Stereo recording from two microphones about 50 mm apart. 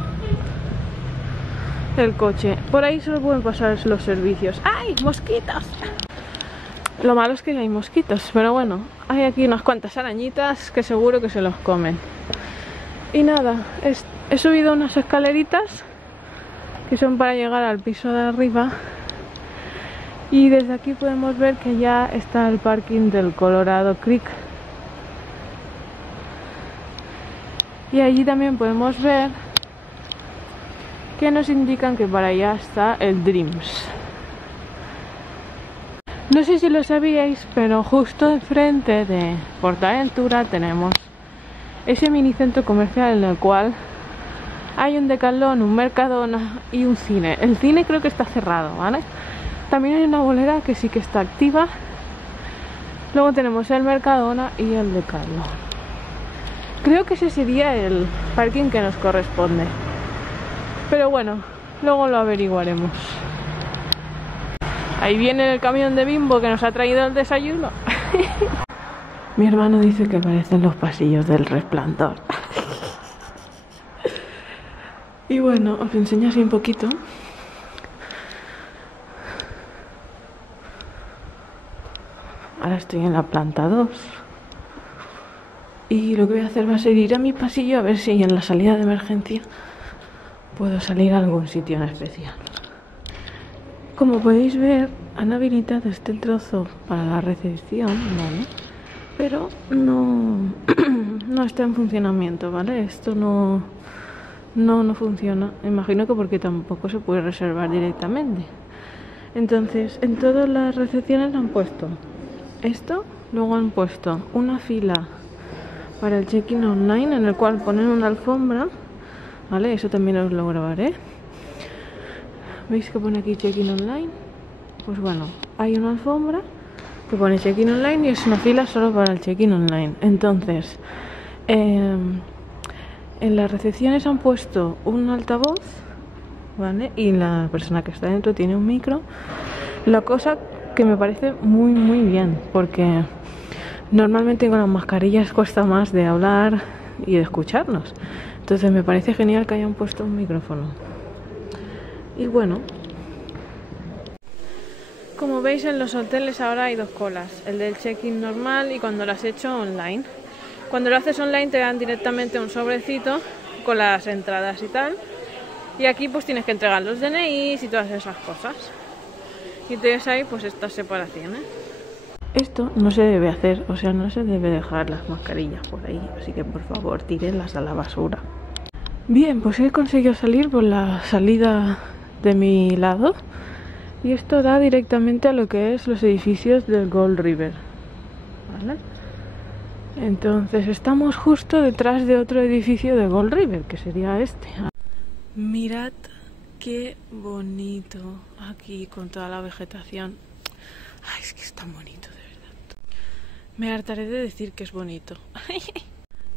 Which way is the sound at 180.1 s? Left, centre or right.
Centre.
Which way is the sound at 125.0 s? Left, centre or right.
Left.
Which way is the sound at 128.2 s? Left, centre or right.
Centre.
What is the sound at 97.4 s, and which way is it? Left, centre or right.
A woman's voice, centre.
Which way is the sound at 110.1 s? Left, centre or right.
Centre.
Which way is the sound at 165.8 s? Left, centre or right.
Centre.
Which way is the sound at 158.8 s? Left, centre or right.
Right.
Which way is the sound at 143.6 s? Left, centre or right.
Centre.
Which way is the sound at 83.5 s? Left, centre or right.
Centre.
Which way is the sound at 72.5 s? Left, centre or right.
Centre.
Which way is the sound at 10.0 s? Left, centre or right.
Centre.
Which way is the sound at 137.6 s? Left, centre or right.
Centre.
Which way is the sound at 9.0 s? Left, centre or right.
Right.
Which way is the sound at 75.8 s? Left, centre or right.
Right.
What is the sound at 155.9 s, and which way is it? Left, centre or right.
Speech, centre.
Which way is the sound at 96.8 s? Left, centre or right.
Centre.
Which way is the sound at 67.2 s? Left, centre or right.
Right.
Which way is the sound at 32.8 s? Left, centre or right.
Centre.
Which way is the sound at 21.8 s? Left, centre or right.
Centre.